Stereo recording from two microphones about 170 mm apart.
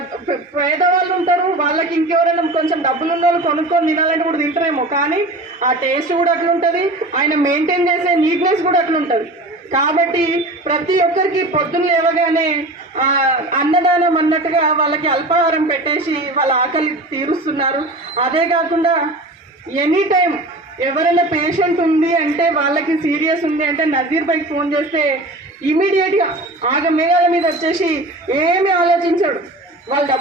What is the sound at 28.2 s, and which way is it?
A woman's voice, 30° right (ahead or behind).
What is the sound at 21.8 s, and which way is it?
A woman's voice, 40° right (ahead or behind).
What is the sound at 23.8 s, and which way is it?
A woman's voice, 35° right (ahead or behind).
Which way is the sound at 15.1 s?
30° right (ahead or behind).